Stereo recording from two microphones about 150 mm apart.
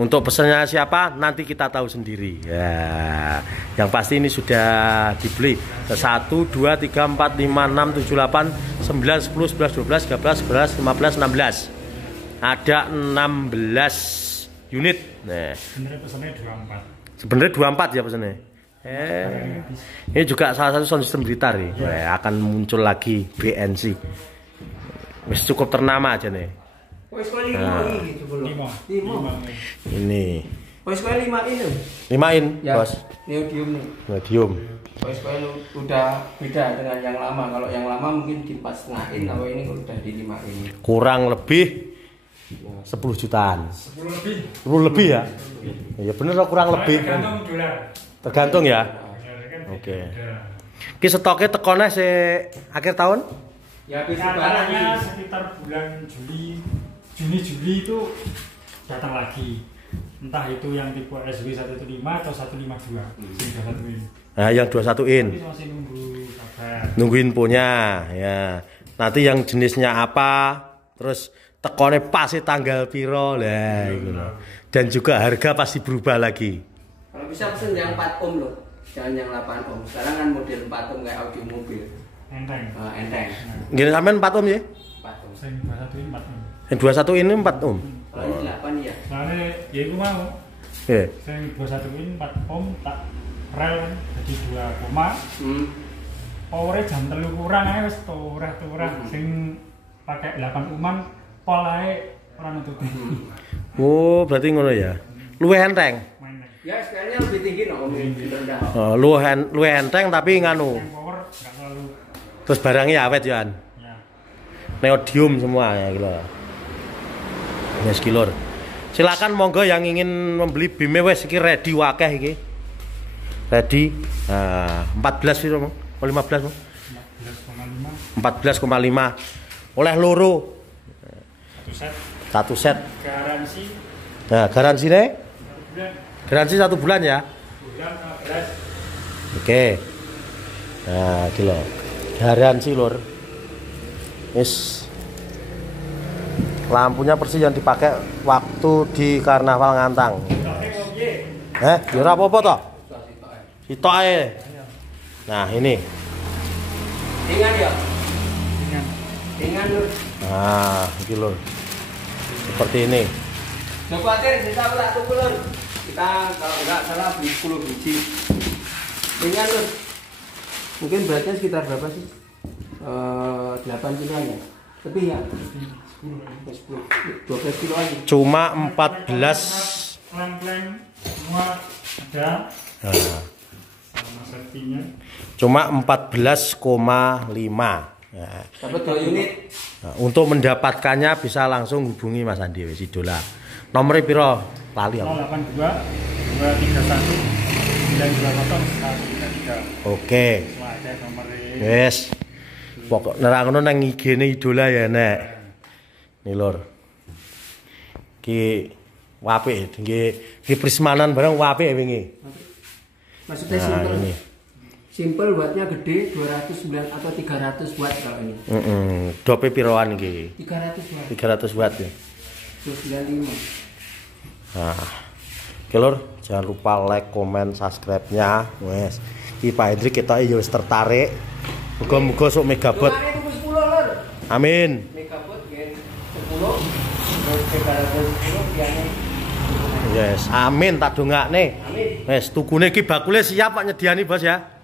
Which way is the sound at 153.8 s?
5° right (ahead or behind).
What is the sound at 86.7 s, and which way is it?
Speech, centre (ahead or behind).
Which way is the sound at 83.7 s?
Centre (ahead or behind).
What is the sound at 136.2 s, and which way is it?
A man's voice, 10° right (ahead or behind).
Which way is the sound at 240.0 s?
5° left (ahead or behind).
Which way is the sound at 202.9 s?
20° left (ahead or behind).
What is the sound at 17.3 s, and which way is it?
Speech, 20° right (ahead or behind).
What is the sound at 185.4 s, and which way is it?
Speech, centre (ahead or behind).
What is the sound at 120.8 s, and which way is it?
A man's voice, centre (ahead or behind).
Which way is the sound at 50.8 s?
5° right (ahead or behind).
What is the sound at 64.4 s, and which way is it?
A man's voice, 10° left (ahead or behind).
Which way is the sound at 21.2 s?
25° right (ahead or behind).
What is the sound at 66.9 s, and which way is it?
Speech, 5° left (ahead or behind).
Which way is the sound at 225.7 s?
15° left (ahead or behind).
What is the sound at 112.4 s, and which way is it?
A man's voice, centre (ahead or behind).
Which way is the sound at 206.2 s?
Centre (ahead or behind).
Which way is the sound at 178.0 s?
Centre (ahead or behind).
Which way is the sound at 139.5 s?
10° right (ahead or behind).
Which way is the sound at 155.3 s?
Centre (ahead or behind).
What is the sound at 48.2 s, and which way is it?
Speech, 25° right (ahead or behind).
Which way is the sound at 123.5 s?
15° right (ahead or behind).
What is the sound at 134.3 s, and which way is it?
A man's voice, centre (ahead or behind).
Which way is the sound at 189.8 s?
5° left (ahead or behind).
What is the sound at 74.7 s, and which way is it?
Speech, 15° left (ahead or behind).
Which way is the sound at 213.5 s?
5° right (ahead or behind).